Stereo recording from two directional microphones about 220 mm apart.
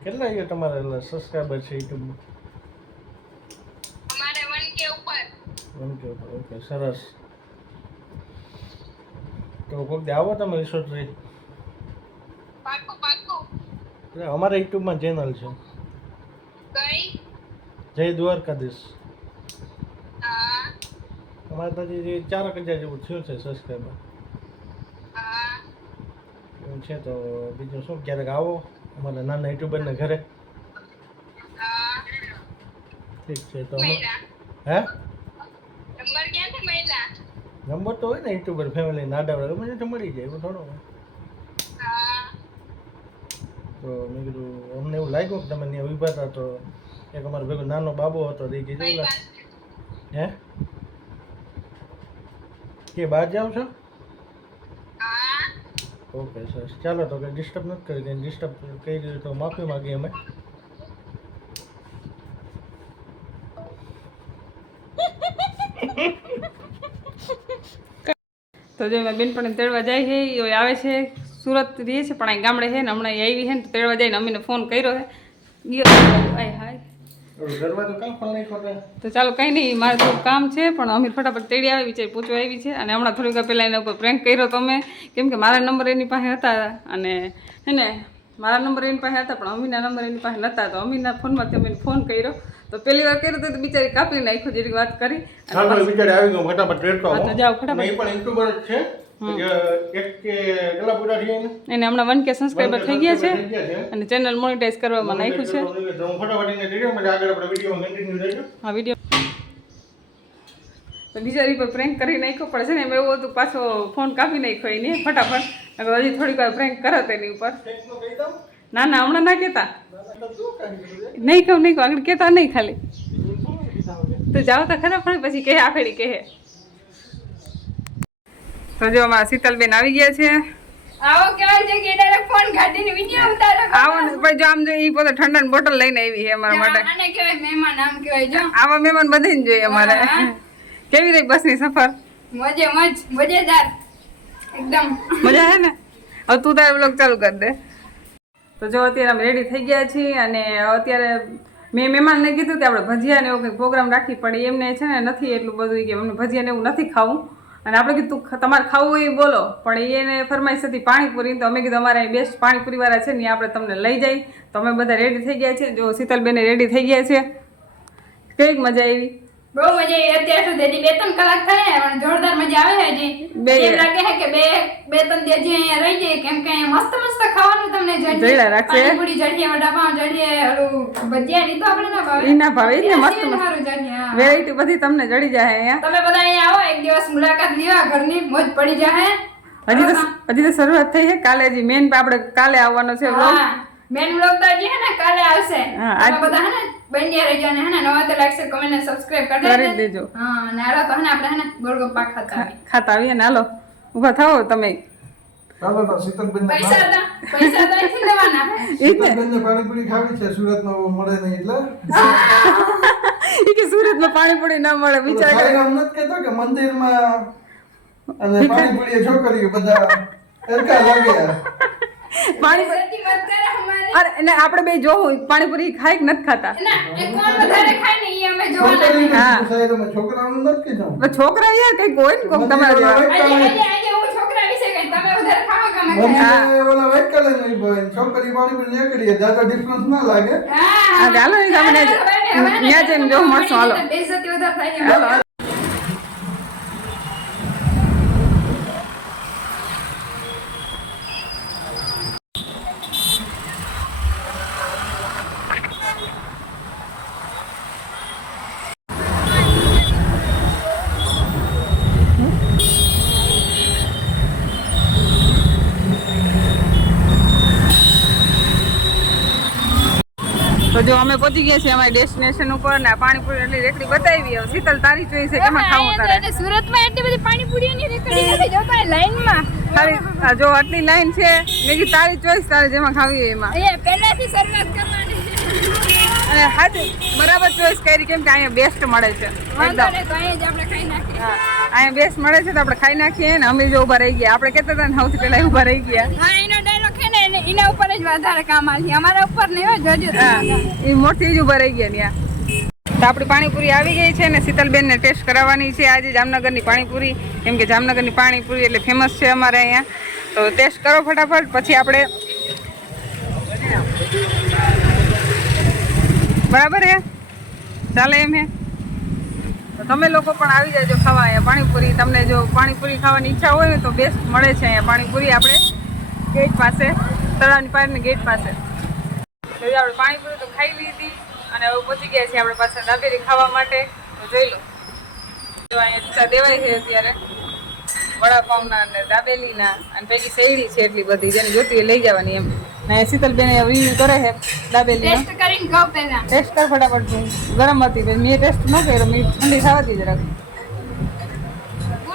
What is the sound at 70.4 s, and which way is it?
A woman's voice, centre (ahead or behind).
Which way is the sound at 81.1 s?
Centre (ahead or behind).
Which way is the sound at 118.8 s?
10° left (ahead or behind).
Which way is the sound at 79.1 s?
5° left (ahead or behind).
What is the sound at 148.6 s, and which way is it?
A woman's voice, 5° right (ahead or behind).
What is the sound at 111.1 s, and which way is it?
A woman's voice, 10° left (ahead or behind).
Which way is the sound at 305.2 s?
10° right (ahead or behind).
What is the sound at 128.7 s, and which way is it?
Speech, 5° right (ahead or behind).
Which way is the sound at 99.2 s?
5° right (ahead or behind).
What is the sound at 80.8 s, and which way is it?
A woman's voice, 15° left (ahead or behind).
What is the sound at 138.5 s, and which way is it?
A man's voice, 15° right (ahead or behind).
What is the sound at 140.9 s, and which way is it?
A woman's voice, 20° right (ahead or behind).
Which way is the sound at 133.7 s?
10° right (ahead or behind).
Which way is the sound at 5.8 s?
10° left (ahead or behind).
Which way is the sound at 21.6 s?
5° left (ahead or behind).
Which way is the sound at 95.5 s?
10° right (ahead or behind).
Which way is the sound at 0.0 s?
10° left (ahead or behind).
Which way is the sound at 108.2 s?
Centre (ahead or behind).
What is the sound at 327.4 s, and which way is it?
Speech, 5° right (ahead or behind).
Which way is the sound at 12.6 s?
Centre (ahead or behind).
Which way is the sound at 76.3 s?
5° left (ahead or behind).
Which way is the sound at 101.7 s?
5° right (ahead or behind).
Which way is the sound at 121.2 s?
5° right (ahead or behind).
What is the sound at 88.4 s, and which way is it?
A woman's voice, 15° left (ahead or behind).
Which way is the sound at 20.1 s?
5° right (ahead or behind).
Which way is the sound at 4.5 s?
Centre (ahead or behind).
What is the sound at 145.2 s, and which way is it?
A woman's voice, 25° right (ahead or behind).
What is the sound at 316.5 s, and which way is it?
Speech, 10° right (ahead or behind).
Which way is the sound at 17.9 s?
Centre (ahead or behind).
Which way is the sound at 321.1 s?
10° right (ahead or behind).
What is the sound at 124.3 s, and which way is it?
A woman's voice, 5° left (ahead or behind).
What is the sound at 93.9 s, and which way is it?
A woman's voice, 15° left (ahead or behind).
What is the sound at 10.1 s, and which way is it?
Speech, 5° left (ahead or behind).